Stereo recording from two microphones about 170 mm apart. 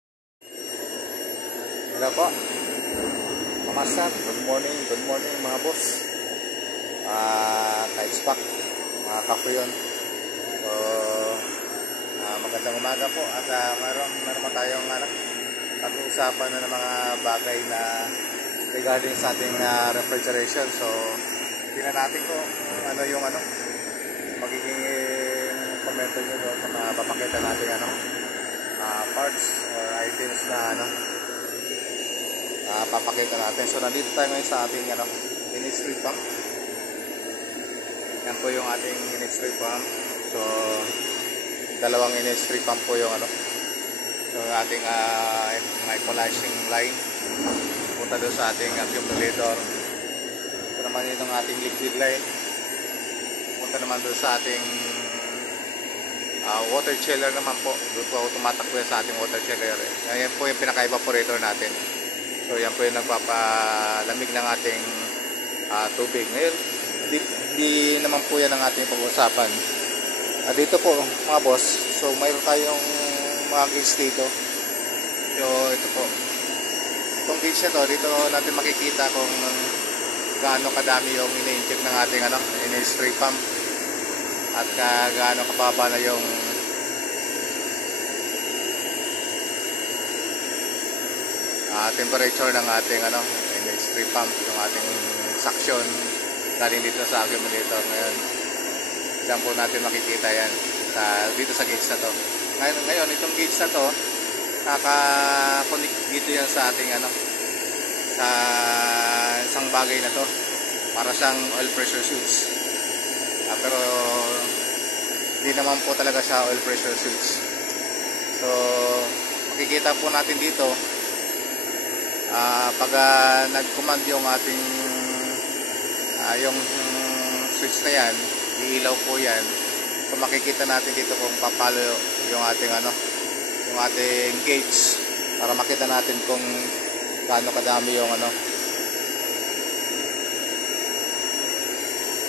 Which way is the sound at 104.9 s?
5° right (ahead or behind).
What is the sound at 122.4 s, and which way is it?
Mantra, 15° right (ahead or behind).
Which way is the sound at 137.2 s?
25° right (ahead or behind).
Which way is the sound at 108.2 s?
Centre (ahead or behind).